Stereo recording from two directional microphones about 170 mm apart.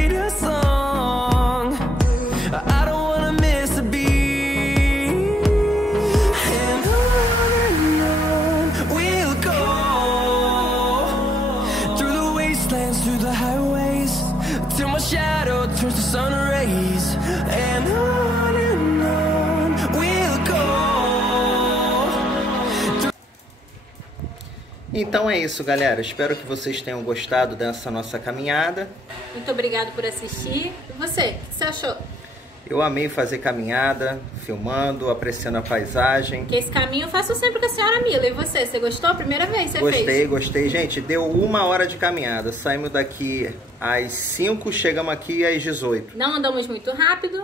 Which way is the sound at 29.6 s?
20° right (ahead or behind).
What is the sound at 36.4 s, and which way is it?
A woman's voice, 25° right (ahead or behind).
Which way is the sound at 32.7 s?
10° right (ahead or behind).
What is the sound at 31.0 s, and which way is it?
A woman's voice, 25° right (ahead or behind).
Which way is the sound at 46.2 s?
25° right (ahead or behind).